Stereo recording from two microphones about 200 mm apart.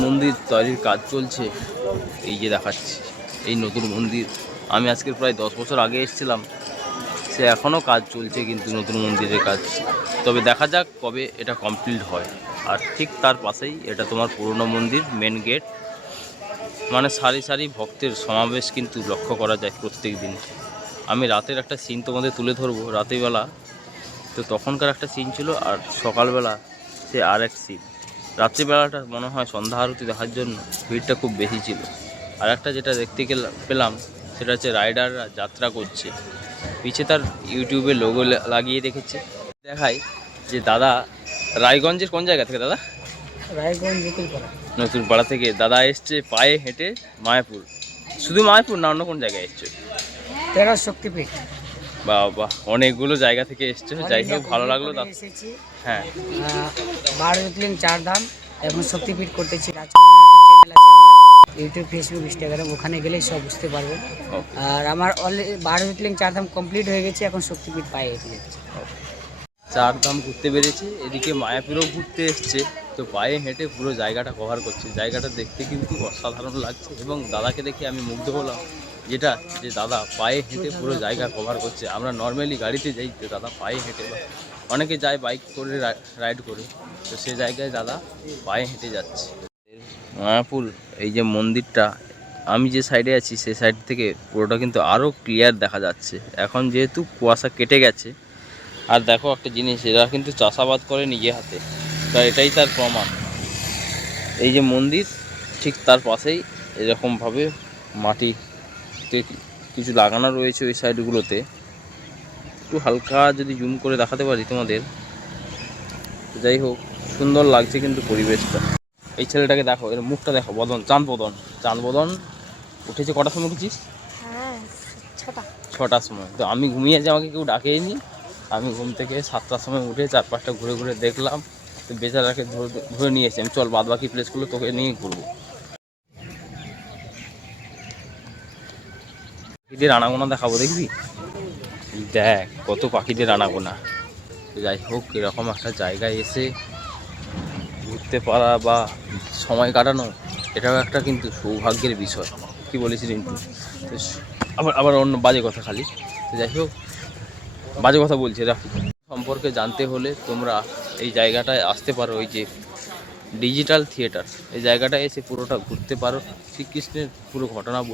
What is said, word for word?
মন্দির তৈরির কাজ চলছে, এই যে দেখাচ্ছি এই নতুন মন্দির। আমি আজকে প্রায় দশ বছর আগে এসেছিলাম, সে এখনও কাজ চলছে কিন্তু নতুন মন্দিরের কাজ। তবে দেখা যাক কবে এটা কমপ্লিট হয়। আর ঠিক তার পাশেই এটা তোমার পুরনো মন্দির, মেন গেট। মানে সারি সারি ভক্তের সমাবেশ কিন্তু লক্ষ্য করা যায় প্রত্যেক দিন। আমি রাতের একটা সিন তোমাদের তুলে ধরবো, রাতেরবেলা তো তখনকার একটা সিন ছিল, আর সকালবেলা সে আর এক সিন। রাত্রিবেলাটা মনে হয় সন্ধ্যা আরতি দেখার জন্য ভিড়টা খুব বেশি ছিল। আর একটা যেটা দেখতে পেলাম সেটা হচ্ছে রাইডাররা যাত্রা করছে, পিছে তার ইউটিউবে লোগো লাগিয়ে রেখেছে। দেখাই যে দাদা রায়গঞ্জের কোন জায়গা থেকে? দাদা রায়গঞ্জ নতুনপাড়া। নতুনপাড়া থেকে দাদা এসছে পায়ে হেঁটে মায়াপুর। শুধু মায়াপুর না অন্য কোন জায়গায় এসছে? তেরো শক্তিপীঠ। বাহ বাহ, অনেকগুলো জায়গা থেকে এসছে। যাই হোক ভালো লাগলো দাদা। হ্যাঁ, বারো জ্যোতির্লিঙ্গ চার ধাম এখন শক্তিপীঠ করতেছি। চ্যানেল আছে আমার ইউটিউব, ফেসবুক, ইনস্টাগ্রাম, ওখানে গেলেই সব বুঝতে পারবেন। আর আমার অলরেডি বারো জ্যোতির্লিঙ্গ চার ধাম কমপ্লিট হয়ে গেছে, এখন শক্তিপীঠ পায়ে হেঁটে যাচ্ছে। চার ধাম ঘুরতে পেরেছে, এদিকে মায়াপুরেও ঘুরতে এসছে, তো পায়ে হেঁটে পুরো জায়গাটা কভার করছে। জায়গাটা দেখতে কিন্তু অসাধারণ লাগছে এবং দাদাকে দেখে আমি মুগ্ধ হলাম, যেটা যে দাদা পায়ে হেঁটে পুরো জায়গা কভার করছে। আমরা নর্মালি গাড়িতে যাই, তো দাদা পায়ে হেঁটে, বা অনেকে যায় বাইক করে রাইড করে, তো সে জায়গায় দাদা পায়ে হেঁটে যাচ্ছে। মায়াপুর এই যে মন্দিরটা, আমি যে সাইডে আছি সে সাইড থেকে পুরোটা কিন্তু আরও ক্লিয়ার দেখা যাচ্ছে। এখন যেহেতু কুয়াশা কেটে গেছে। আর দেখো একটা জিনিস, এরা কিন্তু চাষাবাদ করে নিজে হাতে, তার এটাই তার প্রমাণ। এই যে মন্দির ঠিক তার পাশেই এরকমভাবে মাটিতে কিছু লাগানো রয়েছে ওই সাইডগুলোতে। একটু হালকা যদি জুম করে দেখাতে পারি তোমাদের, যাই হোক সুন্দর লাগছে কিন্তু পরিবেশটা। এই ছেলেটাকে দেখো, এর মুখটা দেখো, বদন, চাঁদ বদন। চাঁদ বদন উঠেছে কটার সময় উঠেছিস? ছটা ছটার সময়। তো আমি ঘুমিয়ে যে আমাকে কেউ ডাকেইনি, আমি ঘুম থেকে সাতটার সময় উঠে চার পাঁচটা ঘুরে ঘুরে দেখলাম, তো বেচারাকে ধরে ধরে নিয়েছি আমি, চল বাদ বাকি প্লেসগুলো তোকে নিয়ে ঘুরবো। পাখিদের আনাগোনা দেখাবো, দেখবি? দেখ কত পাখিদের আনাগোনা। যাই হোক, এরকম একটা জায়গায় এসে ঘুরতে পারা বা সময় কাটানো, এটাও একটা কিন্তু সৌভাগ্যের বিষয়। কি বলেছি রিন্টু? আবার আবার অন্য বাজে কথা খালি। যাই হোক, বাজে কথা বলছি রাখি। সম্পর্কে জানতে হলে তোমরা এই জায়গাটায় আসতে পারো, ওই যে ডিজিটাল থিয়েটার, এই জায়গাটায় এসে পুরোটা ঘুরতে পারো। শ্রীকৃষ্ণের পুরো ঘটনা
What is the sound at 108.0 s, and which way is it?
Speech, 15° left (ahead or behind).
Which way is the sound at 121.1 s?
15° left (ahead or behind).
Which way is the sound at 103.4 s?
45° left (ahead or behind).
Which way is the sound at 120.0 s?
15° left (ahead or behind).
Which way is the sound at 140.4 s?
15° left (ahead or behind).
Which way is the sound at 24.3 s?
5° left (ahead or behind).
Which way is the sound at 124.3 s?
20° left (ahead or behind).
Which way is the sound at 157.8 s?
5° right (ahead or behind).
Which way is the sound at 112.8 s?
5° left (ahead or behind).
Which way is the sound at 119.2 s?
10° left (ahead or behind).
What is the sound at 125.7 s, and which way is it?
A man's voice, 10° left (ahead or behind).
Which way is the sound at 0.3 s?
Centre (ahead or behind).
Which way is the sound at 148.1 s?
5° right (ahead or behind).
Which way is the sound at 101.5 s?
55° right (ahead or behind).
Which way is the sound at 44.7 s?
5° left (ahead or behind).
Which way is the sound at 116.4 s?
15° left (ahead or behind).